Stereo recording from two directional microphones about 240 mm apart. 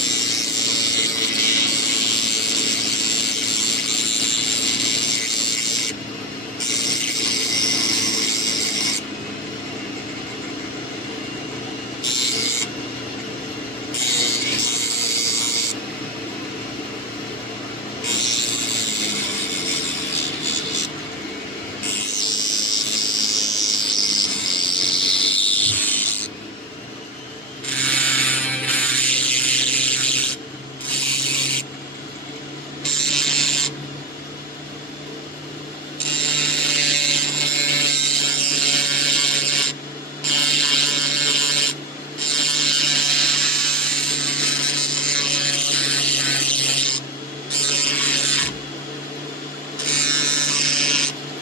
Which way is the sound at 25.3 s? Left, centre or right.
Centre.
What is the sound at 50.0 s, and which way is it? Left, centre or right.
Electric shaver, centre.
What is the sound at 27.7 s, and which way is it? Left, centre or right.
Ratchet, centre.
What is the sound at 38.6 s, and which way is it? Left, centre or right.
Mechanisms, centre.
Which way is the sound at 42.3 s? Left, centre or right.
Centre.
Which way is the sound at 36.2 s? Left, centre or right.
Centre.